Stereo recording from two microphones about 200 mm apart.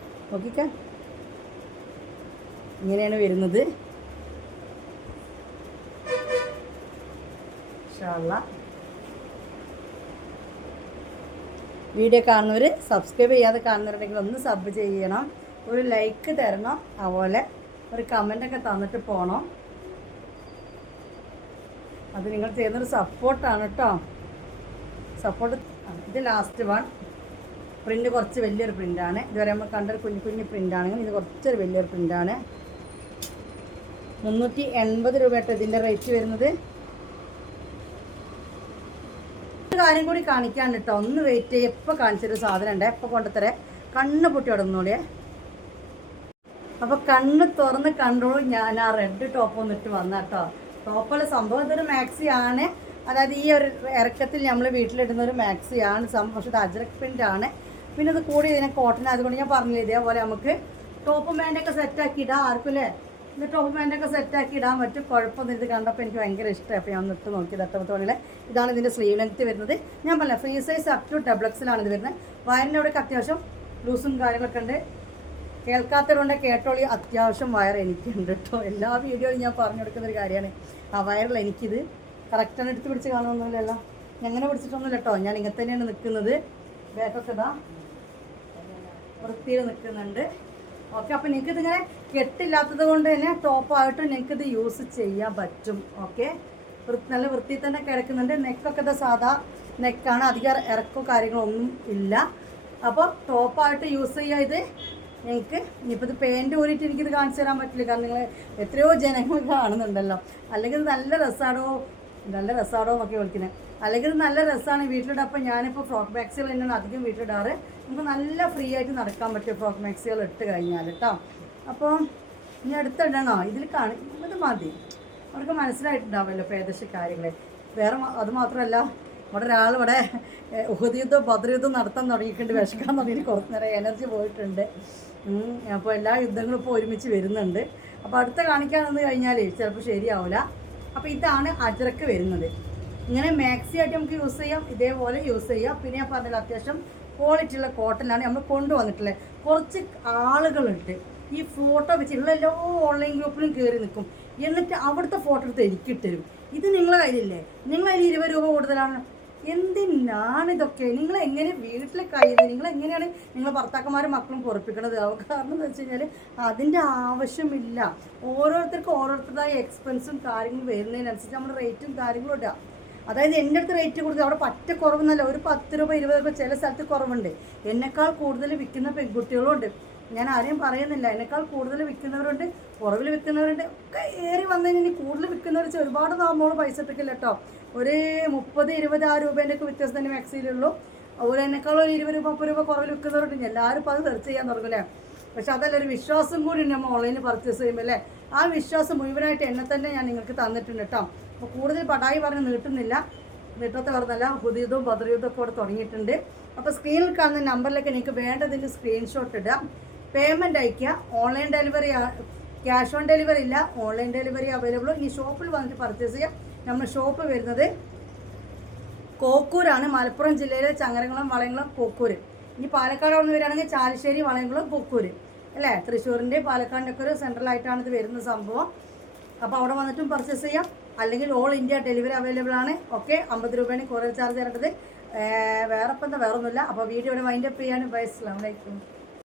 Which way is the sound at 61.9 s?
10° right (ahead or behind).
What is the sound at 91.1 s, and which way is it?
A woman's voice, 10° right (ahead or behind).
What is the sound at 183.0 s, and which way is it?
A woman's voice, 15° right (ahead or behind).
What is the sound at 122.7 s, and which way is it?
A woman's voice, 15° right (ahead or behind).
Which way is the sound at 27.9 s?
10° right (ahead or behind).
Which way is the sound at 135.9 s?
15° right (ahead or behind).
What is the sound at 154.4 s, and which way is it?
A woman's voice, 10° right (ahead or behind).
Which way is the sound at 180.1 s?
15° right (ahead or behind).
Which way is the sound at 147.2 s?
15° right (ahead or behind).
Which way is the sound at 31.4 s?
20° right (ahead or behind).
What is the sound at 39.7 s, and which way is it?
A woman's voice, 10° right (ahead or behind).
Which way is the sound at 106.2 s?
15° right (ahead or behind).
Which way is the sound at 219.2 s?
15° right (ahead or behind).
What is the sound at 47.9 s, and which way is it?
A woman's voice, 15° right (ahead or behind).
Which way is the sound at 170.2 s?
15° right (ahead or behind).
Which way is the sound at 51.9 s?
10° right (ahead or behind).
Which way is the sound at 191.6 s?
15° right (ahead or behind).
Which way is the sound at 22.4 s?
15° right (ahead or behind).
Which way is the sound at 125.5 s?
10° right (ahead or behind).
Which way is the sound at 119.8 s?
15° right (ahead or behind).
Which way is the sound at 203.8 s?
10° right (ahead or behind).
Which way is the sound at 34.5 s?
20° right (ahead or behind).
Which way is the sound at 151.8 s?
10° right (ahead or behind).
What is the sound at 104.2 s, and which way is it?
A woman's voice, 15° right (ahead or behind).